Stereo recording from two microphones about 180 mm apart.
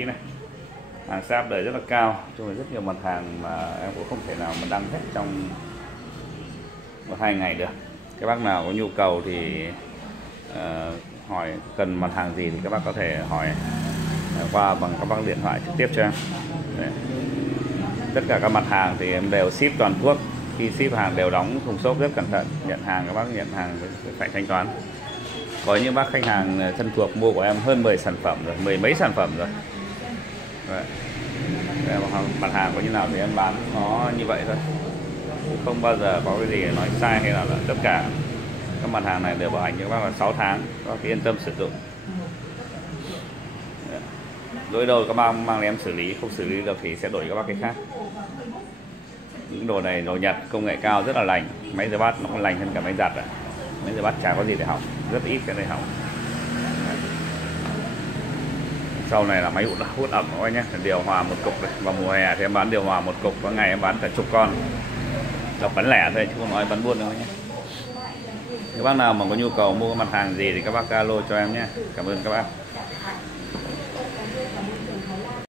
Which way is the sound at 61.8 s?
10° right (ahead or behind).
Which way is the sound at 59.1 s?
10° right (ahead or behind).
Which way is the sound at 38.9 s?
10° right (ahead or behind).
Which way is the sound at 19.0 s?
15° right (ahead or behind).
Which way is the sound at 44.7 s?
10° right (ahead or behind).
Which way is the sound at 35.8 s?
10° right (ahead or behind).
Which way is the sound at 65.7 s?
5° left (ahead or behind).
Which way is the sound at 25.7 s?
10° right (ahead or behind).